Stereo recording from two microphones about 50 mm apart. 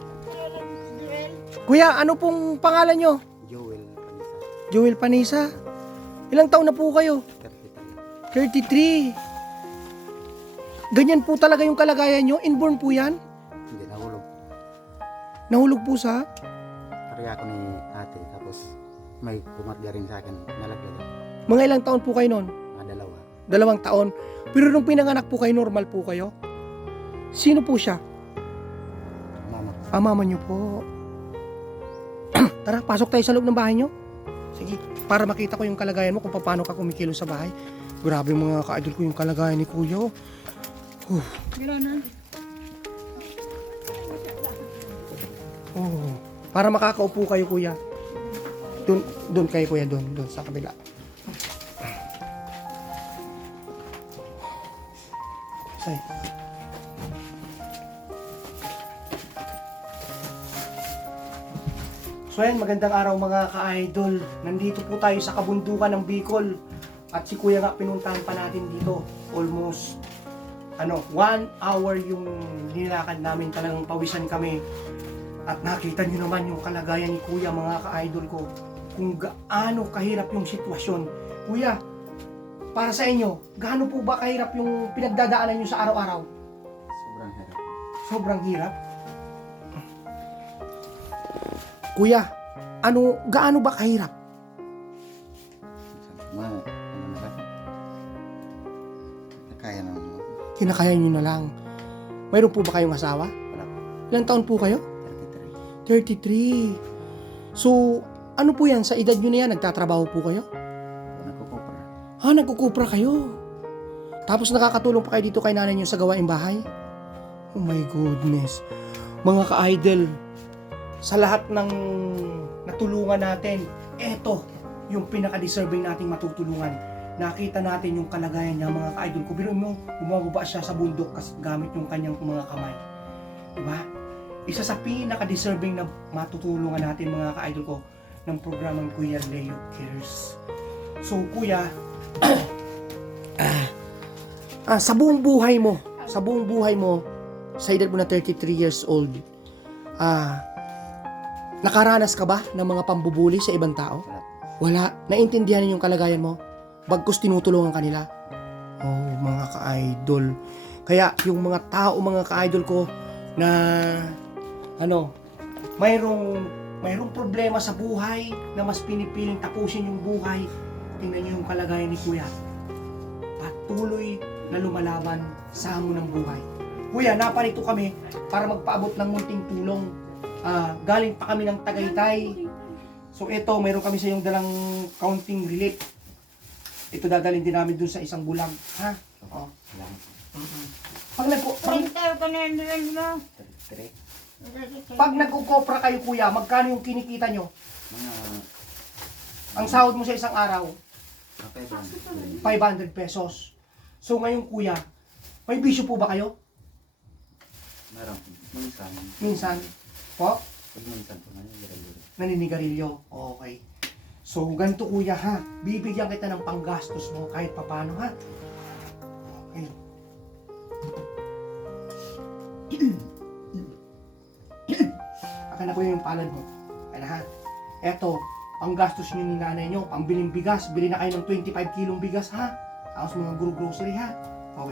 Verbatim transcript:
Kuya, ano pong pangalan nyo? Joel Panisa. Joel Panisa. Ilang taon na po kayo? thirty-three. thirty-three. Ganyan po talaga yung kalagayan nyo? Inborn po yan? Hindi, nahulog. Nahulog po sa? Karya ko ni ate, tapos may kumarga rin sa akin, nalaglag. Mga ilang taon po kayo nun? Ah, dalawa. Dalawang taon. Pero nung pinanganak po kayo, normal po kayo? Sino po siya? Mama. Ah, mama nyo po. Tara, pasok tayo sa loob ng bahay nyo. Sige, para makita ko yung kalagayan mo kung paano ka kumikilo sa bahay. Grabe mga ka-idol ko yung kalagayan ni Kuya. Oh. Oh. Para makakaupo kayo, Kuya. Doon, doon kayo, Kuya, doon, doon sa kabila. Say. So yan, magandang araw mga ka-idol. Nandito po tayo sa kabundukan ng Bicol. At si Kuya nga pinuntahan pa natin dito. Almost, ano, one hour yung nilakad namin, talagang pawisan kami. At nakita nyo naman yung kalagayan ni Kuya mga ka-idol ko. Kung gaano kahirap yung sitwasyon. Kuya, para sa inyo, gaano po ba kahirap yung pinagdadaanan nyo sa araw-araw? Sobrang hirap. Sobrang hirap? Kuya, ano, gaano ba kahirap? Ma, ano na lang. Kinakaya na lang. Kinakaya nyo na lang. Mayroon po ba kayong asawa? Wala. Ilang taon po kayo? thirty-three. thirty-three. So, ano po yan? Sa edad nyo na yan, nagtatrabaho po kayo? Nagkukupra. Ha, nagkukupra kayo? Tapos nakakatulong pa kayo dito kay nanay nyo sa gawaing bahay? Oh my goodness. Mga ka-idol, sa lahat ng natulungan natin, eto yung pinaka-deserving nating matutulungan. Nakita natin yung kalagayan niya mga ka-idol ko. Pero mo, bumababa siya sa bundok kasi gamit yung kanyang mga kamay. Diba? Isa sa pinaka-deserving na matutulungan natin mga ka-idol ko ng programang Kuya Leo Cares. So Kuya, ah, ah, sa buong buhay mo, sa buong buhay mo, sa edad mo na thirty-three years old, ah, nakaranas ka ba ng mga pambubuli sa ibang tao? Wala. Naintindihan yung kalagayan mo? Bagkus tinutulungan kanila? Oh, mga ka-idol. Kaya yung mga tao, mga ka-idol ko na ano, mayroong mayroong problema sa buhay na mas pinipiling tapusin yung buhay. Tingnan niyo yung kalagayan ni Kuya. Patuloy na lumalaban sa hamon ng buhay. Kuya, naparito kami para magpaabot ng munting tulong. Uh, galing pa kami ng Tagaytay. So ito, mayroon kami sa yung dalang counting relief. Ito dadalhin din namin dun sa isang bulag. Ha? Oo. Mm-hmm. Pag nagko Pag nagkukopra kayo, Kuya, magkano yung kinikita nyo? Ang sahod mo sa isang araw? five hundred pesos. So ngayon, Kuya, may bisyo po ba kayo? Meron. Minsan. Minsan. Po? Naninigarilyo. Okay. So, ganito Kuya ha. Bibigyan kita ng panggastos mo kahit papano ha. Okay. Akin na Kuya yung palad mo. Ayan ha. Eto, panggastos nyo ni nanay nyo. Pambiling bigas. Bili na kayo ng twenty-five kilong bigas ha. Tapos mga grocery ha.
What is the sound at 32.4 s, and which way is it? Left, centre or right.
Music, centre.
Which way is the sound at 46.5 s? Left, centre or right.
Left.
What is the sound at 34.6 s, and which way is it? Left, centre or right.
Speech, right.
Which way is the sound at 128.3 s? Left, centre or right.
Right.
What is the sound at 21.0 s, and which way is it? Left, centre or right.
Speech, centre.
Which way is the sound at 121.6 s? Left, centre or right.
Centre.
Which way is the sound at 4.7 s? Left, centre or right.
Centre.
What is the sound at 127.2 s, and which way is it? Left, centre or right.
Speech, right.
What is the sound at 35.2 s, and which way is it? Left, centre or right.
Speech, centre.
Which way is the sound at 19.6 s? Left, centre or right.
Left.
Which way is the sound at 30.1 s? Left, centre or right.
Centre.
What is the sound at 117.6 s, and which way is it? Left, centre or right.
Speech, centre.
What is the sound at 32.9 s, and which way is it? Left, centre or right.
Speech, right.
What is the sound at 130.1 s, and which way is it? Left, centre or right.
Speech, right.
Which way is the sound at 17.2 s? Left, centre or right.
Left.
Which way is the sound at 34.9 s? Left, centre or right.
Centre.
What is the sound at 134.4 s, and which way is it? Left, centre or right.
Speech, right.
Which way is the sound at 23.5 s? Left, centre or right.
Centre.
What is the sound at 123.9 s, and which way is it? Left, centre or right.
Speech, right.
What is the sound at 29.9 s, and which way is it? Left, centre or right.
Speech, right.